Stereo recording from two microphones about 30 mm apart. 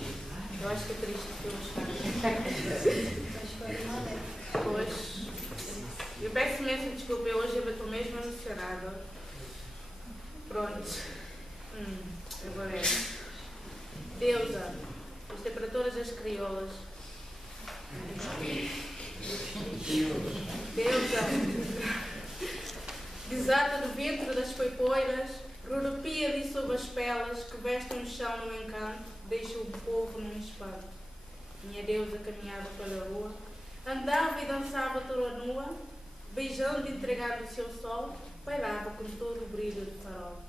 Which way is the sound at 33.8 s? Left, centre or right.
Centre.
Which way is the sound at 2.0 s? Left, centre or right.
Centre.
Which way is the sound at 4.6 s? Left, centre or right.
Centre.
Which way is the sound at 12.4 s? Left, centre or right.
Centre.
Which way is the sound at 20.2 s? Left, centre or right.
Centre.